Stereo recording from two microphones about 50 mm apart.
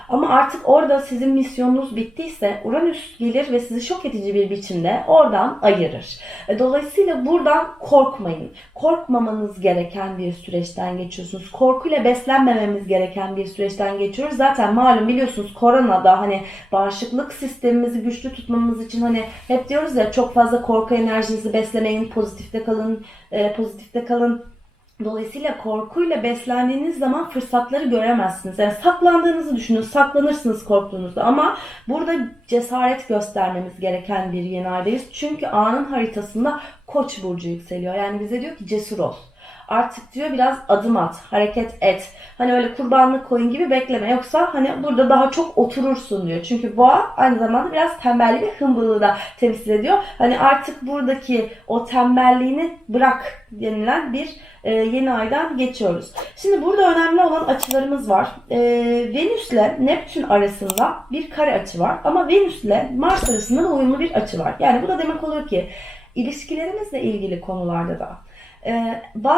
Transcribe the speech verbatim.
Ama artık orada sizin misyonunuz bittiyse Uranüs gelir ve sizi şok edici bir biçimde oradan ayırır. Dolayısıyla buradan korkmayın. Korkmamanız gereken bir süreçten geçiyorsunuz. Korkuyla beslenmememiz gereken bir süreçten geçiyoruz. Zaten malum biliyorsunuz koronada hani bağışıklık sistemimizi güçlü tutmamız için hani hep diyoruz ya çok fazla korku enerjinizi beslemeyin, pozitifte kalın, e, pozitifte kalın. Dolayısıyla korkuyla beslendiğiniz zaman fırsatları göremezsiniz. Yani saklandığınızı düşünün, saklanırsınız korktuğunuzda ama burada cesaret göstermemiz gereken bir yeni aydayız. Çünkü A'nın haritasında Koç burcu yükseliyor. Yani bize diyor ki cesur ol. Artık diyor biraz adım at, hareket et. Hani öyle kurbanlık koyun gibi bekleme. Yoksa hani burada daha çok oturursun diyor. Çünkü boğa aynı zamanda biraz tembelliği ve hımbıllığı da temsil ediyor. Hani artık buradaki o tembelliğini bırak denilen bir e, yeni aydan geçiyoruz. Şimdi burada önemli olan açılarımız var. E, Venüs ile Neptün arasında bir kare açı var. Ama Venüs ile Mars arasında da uyumlu bir açı var. Yani bu da demek oluyor ki ilişkilerimizle ilgili konularda da Ee, bazı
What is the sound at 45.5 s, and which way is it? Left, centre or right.
Speech, centre.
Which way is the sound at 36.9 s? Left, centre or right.
Centre.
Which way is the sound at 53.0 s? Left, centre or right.
Centre.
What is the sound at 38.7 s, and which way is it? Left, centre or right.
Speech, centre.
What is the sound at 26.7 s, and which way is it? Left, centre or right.
Speech, centre.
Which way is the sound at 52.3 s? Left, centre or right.
Centre.